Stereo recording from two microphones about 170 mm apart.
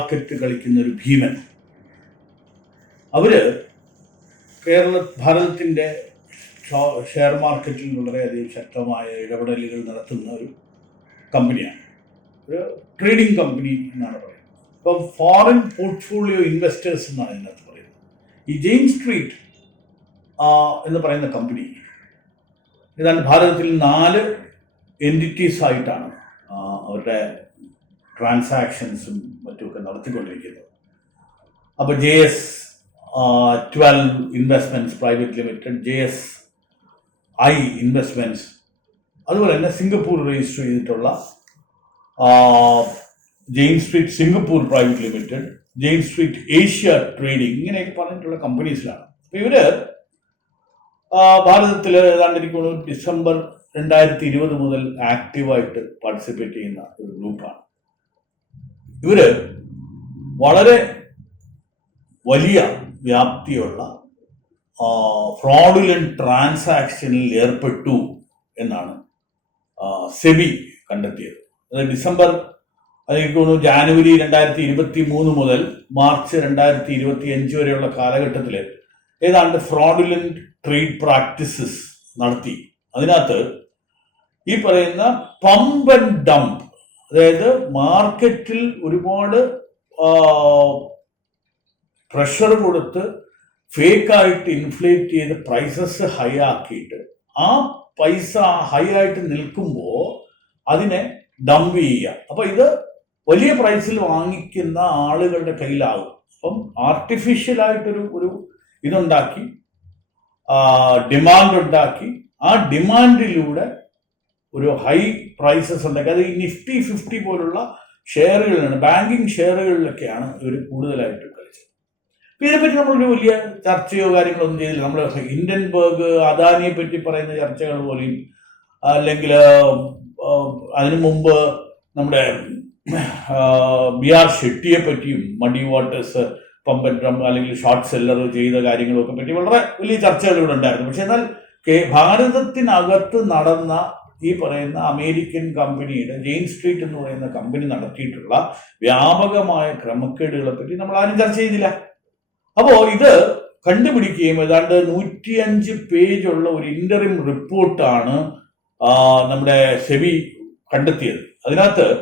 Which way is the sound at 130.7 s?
50° left (ahead or behind).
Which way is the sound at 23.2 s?
65° left (ahead or behind).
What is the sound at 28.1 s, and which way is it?
Speech, 65° left (ahead or behind).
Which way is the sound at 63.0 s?
50° left (ahead or behind).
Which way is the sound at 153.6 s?
50° left (ahead or behind).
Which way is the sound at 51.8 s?
50° left (ahead or behind).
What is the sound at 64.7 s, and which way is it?
A man's voice, 50° left (ahead or behind).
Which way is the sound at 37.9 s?
65° left (ahead or behind).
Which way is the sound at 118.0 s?
50° left (ahead or behind).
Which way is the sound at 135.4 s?
50° left (ahead or behind).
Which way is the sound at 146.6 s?
50° left (ahead or behind).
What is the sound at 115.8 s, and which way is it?
A man's voice, 45° left (ahead or behind).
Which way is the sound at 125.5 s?
55° left (ahead or behind).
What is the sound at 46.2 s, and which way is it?
Speech, 45° left (ahead or behind).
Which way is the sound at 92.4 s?
45° left (ahead or behind).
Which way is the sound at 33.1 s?
65° left (ahead or behind).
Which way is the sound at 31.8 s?
65° left (ahead or behind).